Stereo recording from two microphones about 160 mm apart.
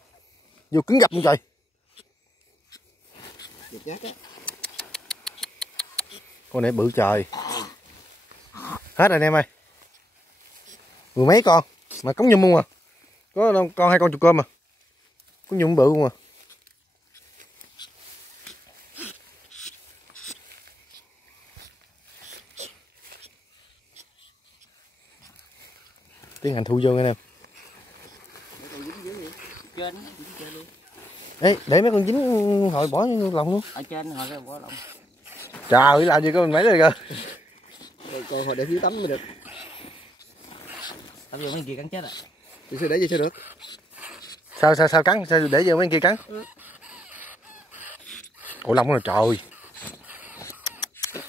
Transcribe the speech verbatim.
Vô cứng gặp không trời. Con này bự trời. Hết rồi anh em ơi. Mười mấy con mà cống nhum luôn à. Có con hai con chuột cơm mà. Có nhum bự luôn à. Tiến hành thu vô anh em. Ê, để mấy con dính hồi bỏ vô lòng luôn. Ở trên hồi bỏ lòng. Trời ơi, làm gì có mình mấy rồi kìa. Còn hồi để thiếu tắm mới được. Tắm vô mấy kia cắn chết à. Thì sao để vậy sao được? Sao sao sao cắn? Sao để vô mấy kia cắn? Ừ. Ủa lông rồi trời.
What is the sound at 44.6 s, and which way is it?
Speech, 25° left (ahead or behind).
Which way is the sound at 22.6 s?
45° right (ahead or behind).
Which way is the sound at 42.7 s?
60° left (ahead or behind).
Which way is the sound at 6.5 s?
10° left (ahead or behind).